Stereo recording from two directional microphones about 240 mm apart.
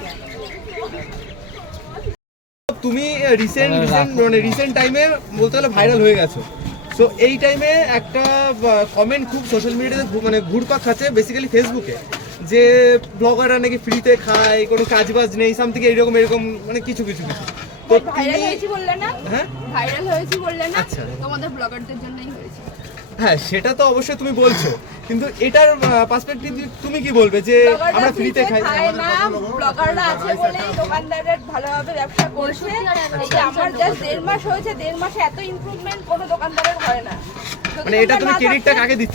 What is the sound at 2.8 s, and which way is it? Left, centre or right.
Speech, left.